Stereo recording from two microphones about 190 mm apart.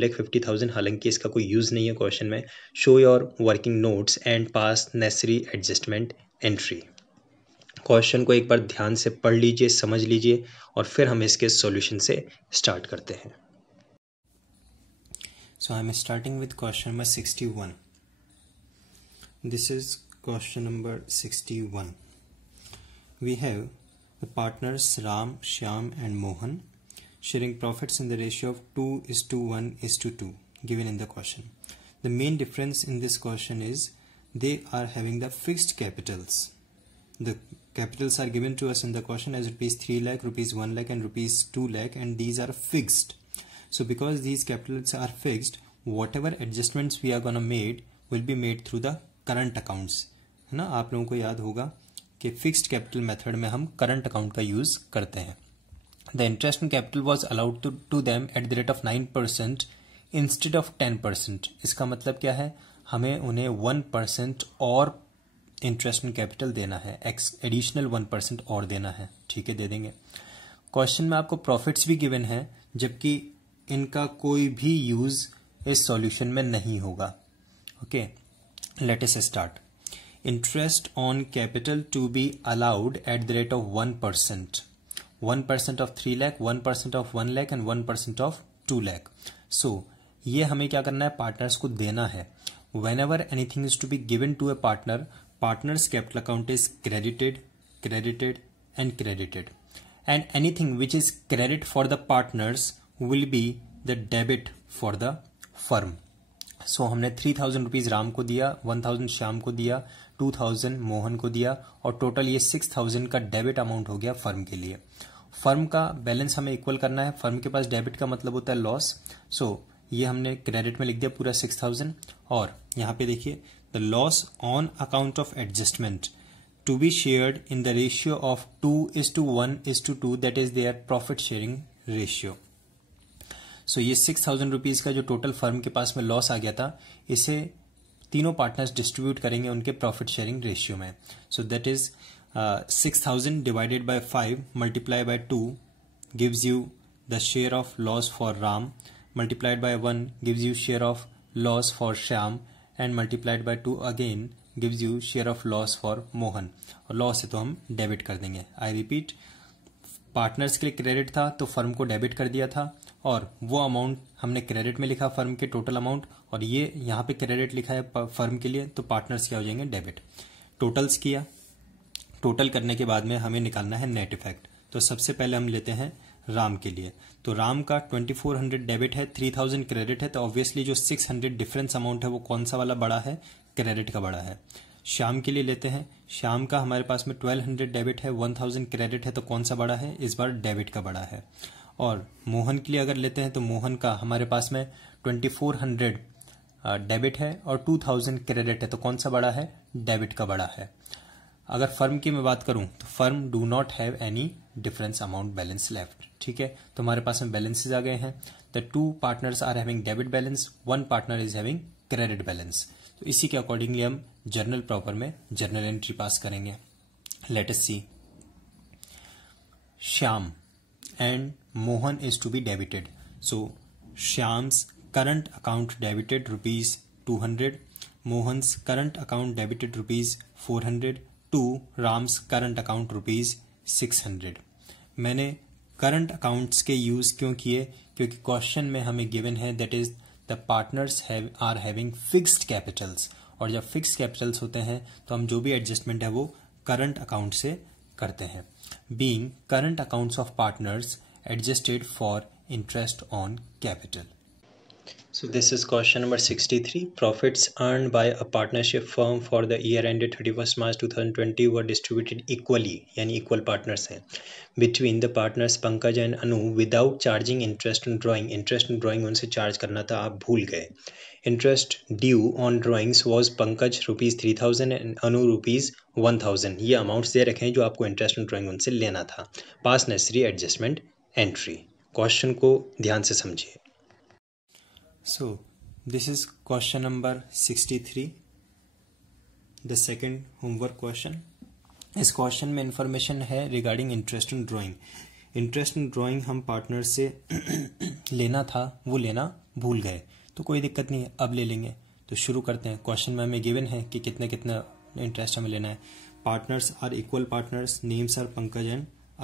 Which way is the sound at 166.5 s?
25° right (ahead or behind).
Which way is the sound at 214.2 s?
25° right (ahead or behind).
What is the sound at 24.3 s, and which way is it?
Speech, 35° right (ahead or behind).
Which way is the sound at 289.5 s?
40° right (ahead or behind).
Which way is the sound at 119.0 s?
20° right (ahead or behind).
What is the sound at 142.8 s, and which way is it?
Speech, 30° right (ahead or behind).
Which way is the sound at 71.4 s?
25° right (ahead or behind).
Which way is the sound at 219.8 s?
25° right (ahead or behind).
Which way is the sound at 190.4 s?
30° right (ahead or behind).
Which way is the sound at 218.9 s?
25° right (ahead or behind).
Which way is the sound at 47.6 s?
30° right (ahead or behind).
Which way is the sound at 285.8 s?
30° right (ahead or behind).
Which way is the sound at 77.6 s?
25° right (ahead or behind).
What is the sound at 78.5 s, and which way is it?
Speech, 30° right (ahead or behind).